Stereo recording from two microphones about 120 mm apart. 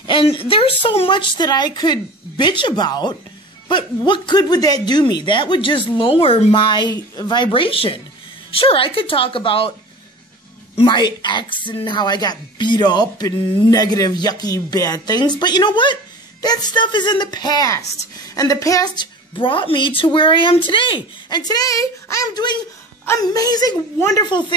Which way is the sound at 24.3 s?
40° left (ahead or behind).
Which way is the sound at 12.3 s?
40° left (ahead or behind).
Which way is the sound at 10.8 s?
40° left (ahead or behind).